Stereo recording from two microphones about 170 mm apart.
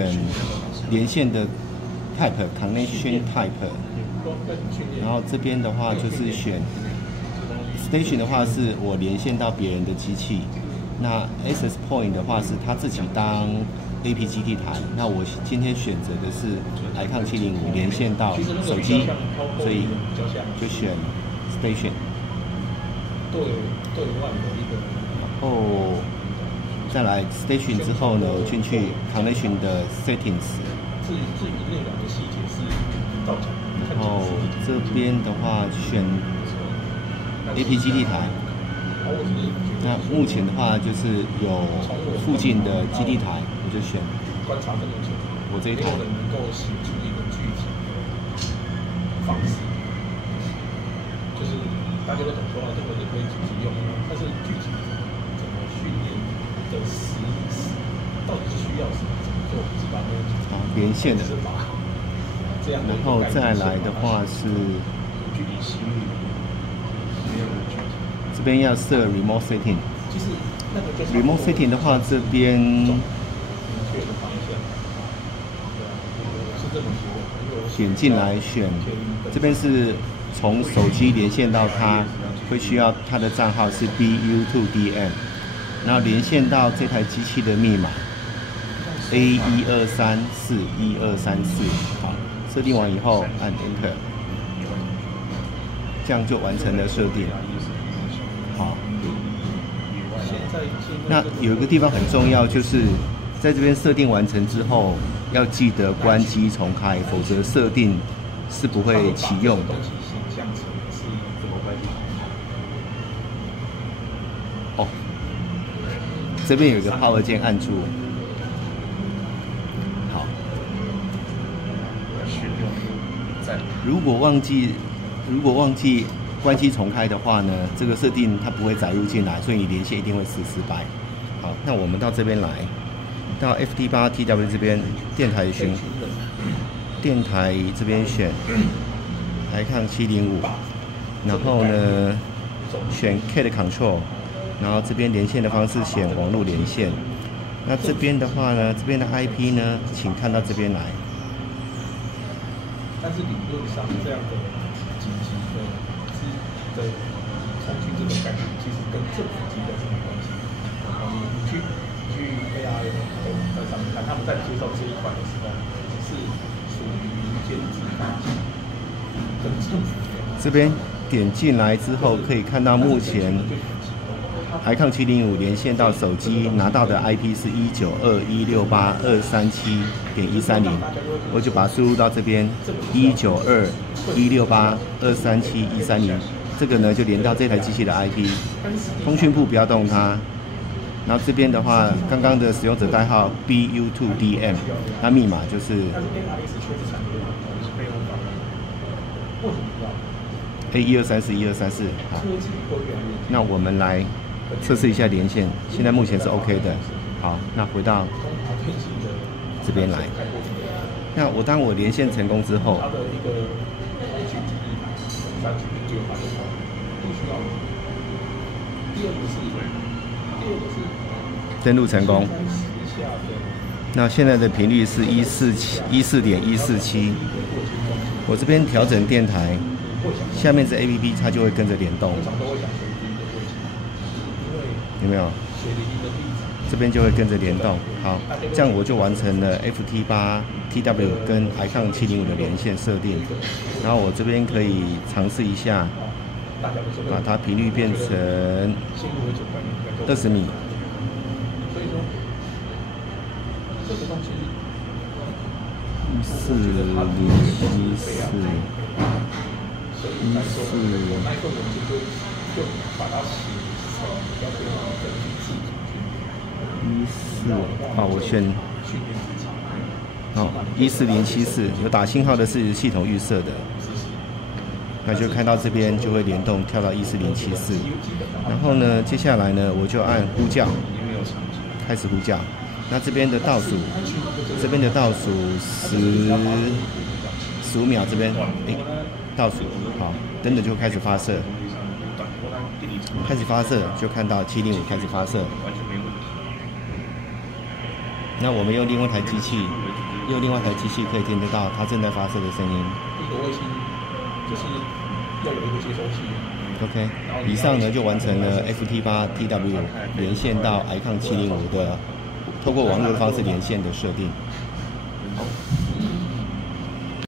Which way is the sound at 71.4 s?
50° left (ahead or behind).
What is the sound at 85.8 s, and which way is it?
Speech, 50° left (ahead or behind).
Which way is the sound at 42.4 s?
40° left (ahead or behind).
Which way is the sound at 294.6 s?
40° left (ahead or behind).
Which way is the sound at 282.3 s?
60° left (ahead or behind).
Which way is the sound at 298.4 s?
40° left (ahead or behind).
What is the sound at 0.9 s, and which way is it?
Speech, 45° left (ahead or behind).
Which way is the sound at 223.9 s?
90° left.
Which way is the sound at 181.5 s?
60° left (ahead or behind).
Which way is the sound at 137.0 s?
65° left (ahead or behind).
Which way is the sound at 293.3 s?
55° left (ahead or behind).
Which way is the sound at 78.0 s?
50° left (ahead or behind).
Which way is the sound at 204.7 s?
70° left (ahead or behind).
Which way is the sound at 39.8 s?
45° left (ahead or behind).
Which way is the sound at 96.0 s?
50° left (ahead or behind).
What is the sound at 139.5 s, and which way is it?
Speech, 50° left (ahead or behind).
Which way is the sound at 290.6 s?
55° left (ahead or behind).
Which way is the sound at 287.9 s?
50° left (ahead or behind).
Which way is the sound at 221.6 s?
90° left.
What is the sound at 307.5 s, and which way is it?
A man's voice, 45° left (ahead or behind).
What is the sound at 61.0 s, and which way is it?
Speech, 45° left (ahead or behind).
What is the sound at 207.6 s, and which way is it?
Speech, 60° left (ahead or behind).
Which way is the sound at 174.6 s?
55° left (ahead or behind).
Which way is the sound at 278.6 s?
60° left (ahead or behind).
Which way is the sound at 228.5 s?
60° left (ahead or behind).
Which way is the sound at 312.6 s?
50° left (ahead or behind).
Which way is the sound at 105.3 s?
60° left (ahead or behind).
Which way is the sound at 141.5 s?
65° left (ahead or behind).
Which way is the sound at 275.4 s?
50° left (ahead or behind).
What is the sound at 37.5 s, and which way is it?
Speech, 45° left (ahead or behind).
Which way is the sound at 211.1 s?
65° left (ahead or behind).